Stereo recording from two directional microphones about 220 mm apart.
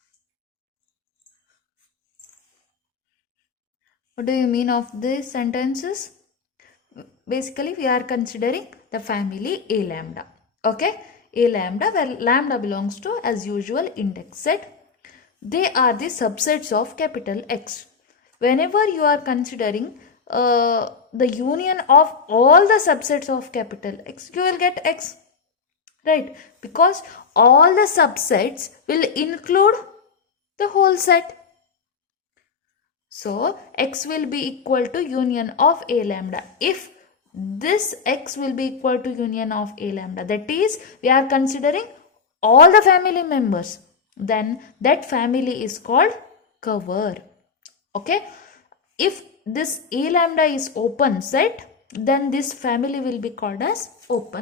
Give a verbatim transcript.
What do you mean of these sentences? Basically, we are considering the family A lambda. Okay, A lambda, where lambda belongs to, as usual, index Z. They are the subsets of capital X. Whenever you are considering uh, the union of all the subsets of capital X, you will get X. Right? Because all the subsets will include the whole set. So, X will be equal to union of A lambda. If this X will be equal to union of A lambda, that is, we are considering all the family members, then that family is called cover. Okay. If this A lambda is open set, then this family will be called as open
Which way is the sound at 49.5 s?
40° left (ahead or behind).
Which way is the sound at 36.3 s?
40° left (ahead or behind).